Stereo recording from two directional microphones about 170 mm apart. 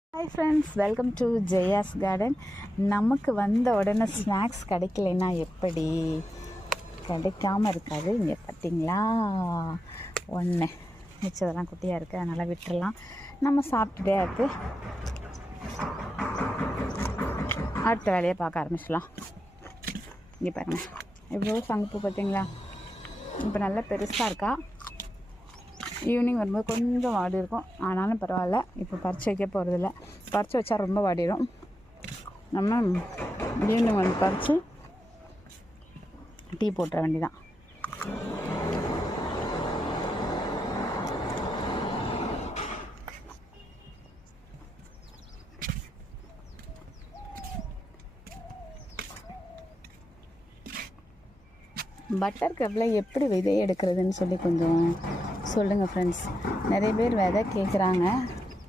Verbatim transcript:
Hi friends, welcome to Jaya's Garden. நமக்கு வந்த உடனே ஸ்நாக்ஸ் கிடைக்கலைன்னா எப்படி கிடைக்காமல் இருக்காது. இங்கே பார்த்தீங்களா ஒன்று மிச்சதெல்லாம் குட்டியாக இருக்குது, அதனால் விட்டுடலாம். நம்ம சாப்பிட்டுட்டே இருக்கு, அடுத்த வேலையை பார்க்க ஆரம்பிச்சிடலாம். இங்கே பாருங்கள் எவ்வளோ சங்குப்பூ பார்த்தீங்களா, இப்போ நல்லா பெருசாக இருக்கா. ஈவினிங் வரும்போது கொஞ்சம் வாடி இருக்கும், ஆனாலும் பரவாயில்ல. இப்போ பறிச்சு வைக்க போகிறதில்ல, பறிச்சு வச்சா ரொம்ப வாடிடும். நம்ம ஈவினிங் வந்து பறித்து டீ போட்டுற வேண்டிதான். பட்டர் கப்பில் எப்படி விதை எடுக்கிறதுன்னு சொல்லி கொஞ்சம் சொல்லுங்கள் ஃப்ரெண்ட்ஸ். நிறைய பேர் விதை கேட்குறாங்க,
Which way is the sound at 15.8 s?
5° left (ahead or behind).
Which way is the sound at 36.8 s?
15° left (ahead or behind).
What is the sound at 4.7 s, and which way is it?
A woman's voice, 20° left (ahead or behind).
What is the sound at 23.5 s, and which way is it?
Speech, 10° left (ahead or behind).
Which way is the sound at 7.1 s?
20° left (ahead or behind).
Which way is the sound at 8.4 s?
15° left (ahead or behind).